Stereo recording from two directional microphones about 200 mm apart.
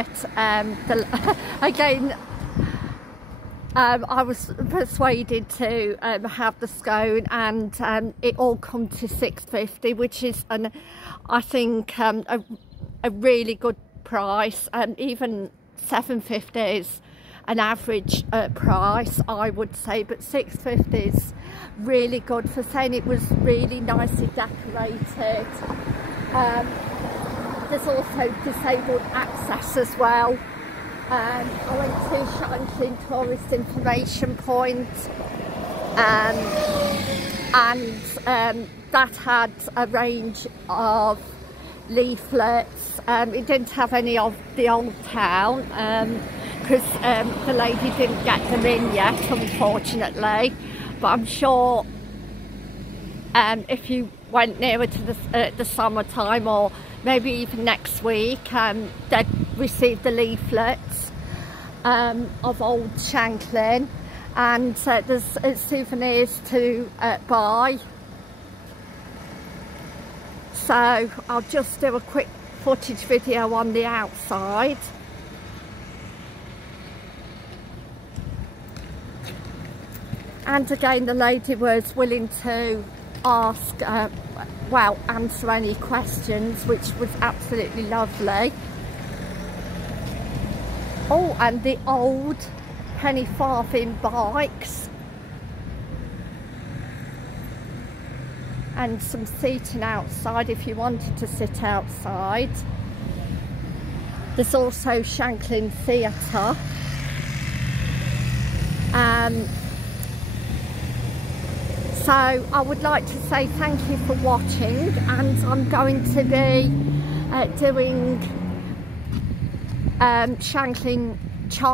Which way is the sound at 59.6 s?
15° right (ahead or behind).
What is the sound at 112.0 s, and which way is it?
A woman's voice, 15° right (ahead or behind).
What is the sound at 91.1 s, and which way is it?
A woman's voice, 10° right (ahead or behind).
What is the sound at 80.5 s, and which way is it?
Speech, 15° right (ahead or behind).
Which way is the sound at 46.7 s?
5° left (ahead or behind).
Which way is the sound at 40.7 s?
5° right (ahead or behind).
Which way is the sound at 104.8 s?
10° right (ahead or behind).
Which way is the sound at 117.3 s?
15° right (ahead or behind).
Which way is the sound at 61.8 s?
25° right (ahead or behind).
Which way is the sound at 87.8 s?
15° right (ahead or behind).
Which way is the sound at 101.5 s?
15° right (ahead or behind).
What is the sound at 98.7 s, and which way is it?
A woman's voice, 5° right (ahead or behind).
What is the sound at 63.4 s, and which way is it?
A woman's voice, 15° right (ahead or behind).